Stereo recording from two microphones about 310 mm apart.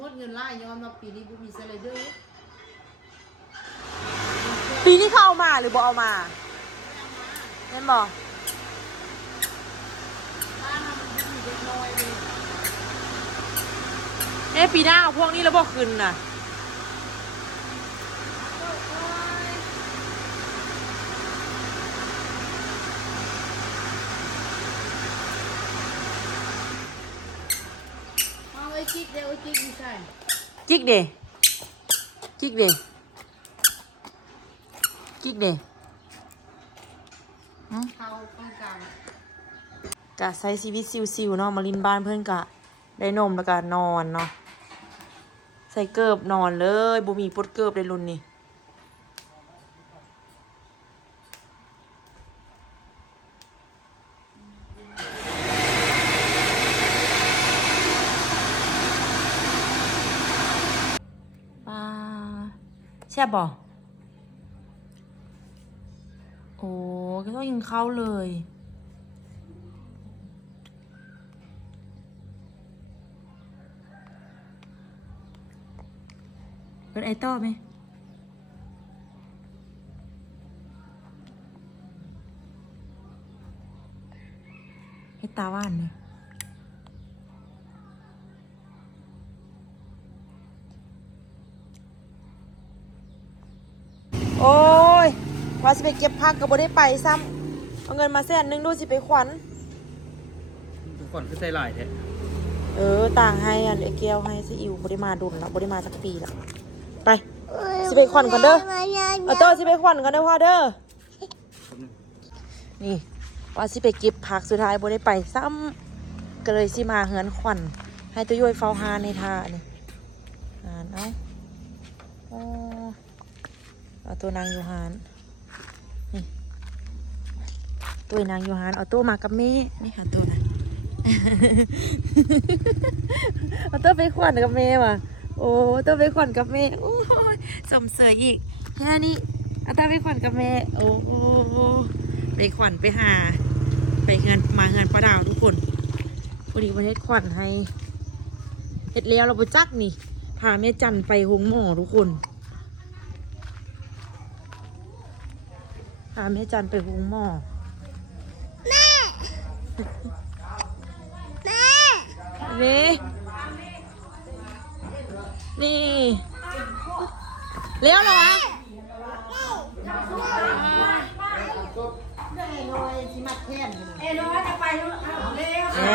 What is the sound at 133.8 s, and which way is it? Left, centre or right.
Speech, centre.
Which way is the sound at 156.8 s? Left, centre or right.
Right.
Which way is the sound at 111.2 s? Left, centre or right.
Centre.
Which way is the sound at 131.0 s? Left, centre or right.
Right.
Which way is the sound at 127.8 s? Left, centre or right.
Centre.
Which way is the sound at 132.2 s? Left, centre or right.
Right.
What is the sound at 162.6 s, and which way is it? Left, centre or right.
Speech, centre.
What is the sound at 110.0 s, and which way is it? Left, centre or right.
Speech, centre.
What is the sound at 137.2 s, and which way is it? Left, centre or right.
Speech, right.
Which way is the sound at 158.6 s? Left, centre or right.
Right.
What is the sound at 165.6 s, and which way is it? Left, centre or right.
Speech, centre.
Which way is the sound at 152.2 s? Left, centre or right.
Right.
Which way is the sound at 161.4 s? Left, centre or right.
Right.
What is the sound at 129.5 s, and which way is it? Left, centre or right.
Speech, right.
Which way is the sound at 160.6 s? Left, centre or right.
Right.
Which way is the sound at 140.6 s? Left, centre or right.
Right.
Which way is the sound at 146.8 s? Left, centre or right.
Centre.